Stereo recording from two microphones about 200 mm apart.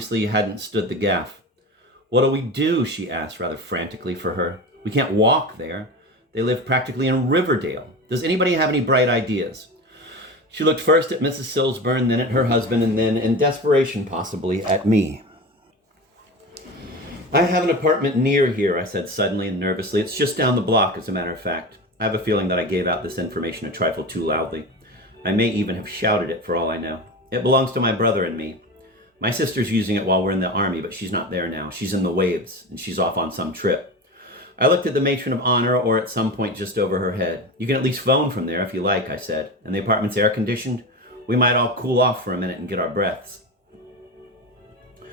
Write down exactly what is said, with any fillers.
obviously hadn't stood the gaff. "What do we do?" she asked rather frantically for her. "We can't walk there. They live practically in Riverdale. Does anybody have any bright ideas?" She looked first at Missus Silsburn, then at her husband, and then, in desperation possibly, at me. "I have an apartment near here," I said suddenly and nervously. "It's just down the block, as a matter of fact." I have a feeling that I gave out this information a trifle too loudly. I may even have shouted it for all I know. "It belongs to my brother and me. My sister's using it while we're in the army, but she's not there now. She's in the waves, and she's off on some trip." I looked at the matron of honor, or at some point just over her head. "You can at least phone from there if you like," I said. "And the apartment's air-conditioned. We might all cool off for a minute and get our breaths."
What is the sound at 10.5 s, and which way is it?
Speech, 60° right (ahead or behind).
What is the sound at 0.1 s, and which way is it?
Speech, 60° right (ahead or behind).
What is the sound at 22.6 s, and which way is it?
Speech, 50° right (ahead or behind).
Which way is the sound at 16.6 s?
60° right (ahead or behind).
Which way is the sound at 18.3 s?
40° right (ahead or behind).